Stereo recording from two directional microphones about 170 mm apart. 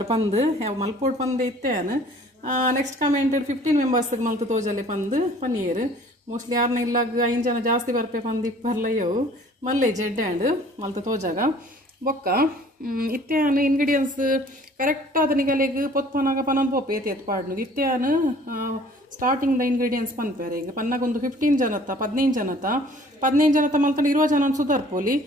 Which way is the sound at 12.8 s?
60° right (ahead or behind).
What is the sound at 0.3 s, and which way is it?
A woman's voice, 40° right (ahead or behind).